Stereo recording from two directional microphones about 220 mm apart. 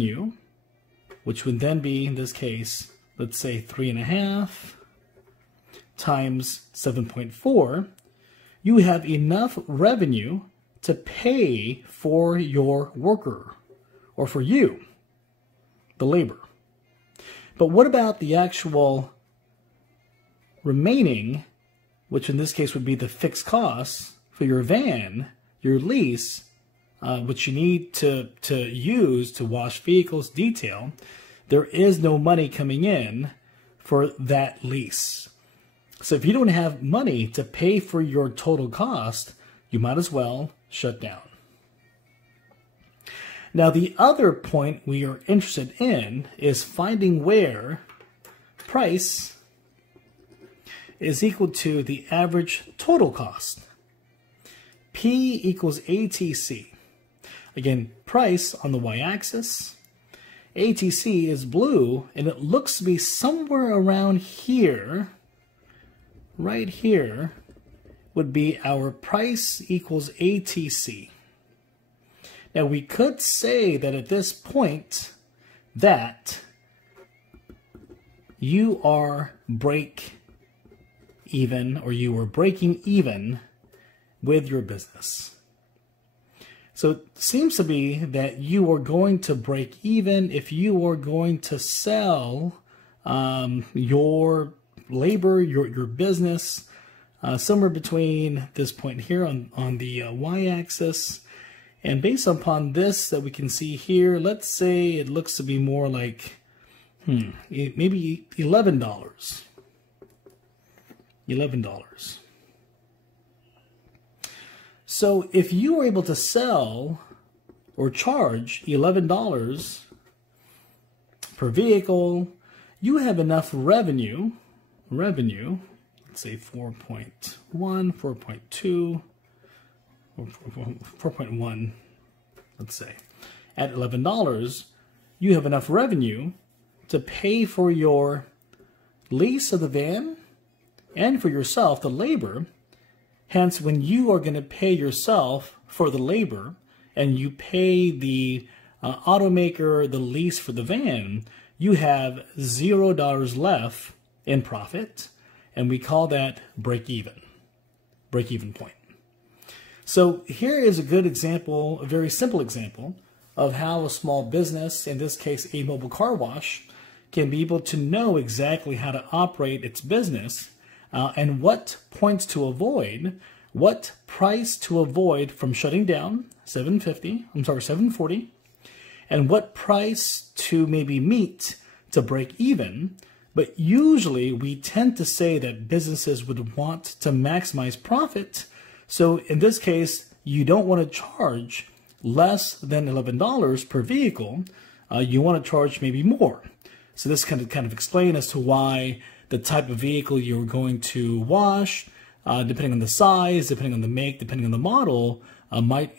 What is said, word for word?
u, which would then be, in this case, let's say three and a half times seven point four, you have enough revenue to pay for your worker, or for you, the labor. But what about the actual remaining, which in this case would be the fixed costs for your van, your lease, uh, which you need to, to use to wash vehicles, detail? There is no money coming in for that lease. So if you don't have money to pay for your total cost, you might as well shut down. Now, the other point we are interested in is finding where price is equal to the average total cost. P equals A T C. Again, price on the y-axis. A T C is blue, and it looks to be somewhere around here. Right here would be our price equals A T C. Now, we could say that at this point that you are break even, or you are breaking even with your business. So it seems to be that you are going to break even if you are going to sell um, your labor, your, your business, uh, somewhere between this point here on, on the uh, y-axis. And based upon this that we can see here, let's say it looks to be more like, hmm, maybe eleven dollars. eleven dollars. So if you were able to sell or charge eleven dollars per vehicle, you have enough revenue, revenue, let's say four point one, four point two, four point one, let's say, at eleven dollars, you have enough revenue to pay for your lease of the van and for yourself, the labor. Hence, when you are going to pay yourself for the labor and you pay the uh, automaker the lease for the van, you have zero dollars left in profit, and we call that break even, break even point. So here is a good example, a very simple example of how a small business, in this case a mobile car wash, can be able to know exactly how to operate its business uh, and what points to avoid, what price to avoid from shutting down, seven fifty, I'm sorry, seven forty, and what price to maybe meet to break even. But usually we tend to say that businesses would want to maximize profit. So in this case, you don't want to charge less than eleven dollars per vehicle. Uh, you want to charge maybe more. So this kind of kind of explain as to why the type of vehicle you're going to wash, uh, depending on the size, depending on the make, depending on the model, uh, might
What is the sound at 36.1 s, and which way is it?
Speech, 30° left (ahead or behind).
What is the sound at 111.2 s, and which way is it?
Speech, 40° left (ahead or behind).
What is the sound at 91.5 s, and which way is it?
Speech, 30° left (ahead or behind).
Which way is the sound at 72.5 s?
30° left (ahead or behind).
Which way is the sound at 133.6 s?
25° left (ahead or behind).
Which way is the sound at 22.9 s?
30° left (ahead or behind).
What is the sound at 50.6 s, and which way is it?
Speech, 35° left (ahead or behind).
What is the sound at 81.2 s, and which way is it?
Speech, 35° left (ahead or behind).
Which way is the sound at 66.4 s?
30° left (ahead or behind).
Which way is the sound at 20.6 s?
30° left (ahead or behind).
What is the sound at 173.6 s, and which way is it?
Speech, 30° left (ahead or behind).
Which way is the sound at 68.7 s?
35° left (ahead or behind).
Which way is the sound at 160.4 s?
30° left (ahead or behind).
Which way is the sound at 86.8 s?
30° left (ahead or behind).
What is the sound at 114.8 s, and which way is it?
Speech, 25° left (ahead or behind).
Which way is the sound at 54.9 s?
30° left (ahead or behind).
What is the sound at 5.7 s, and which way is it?
Speech, 30° left (ahead or behind).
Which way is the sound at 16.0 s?
25° left (ahead or behind).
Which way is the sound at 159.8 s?
35° left (ahead or behind).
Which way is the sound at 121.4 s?
25° left (ahead or behind).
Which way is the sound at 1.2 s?
30° left (ahead or behind).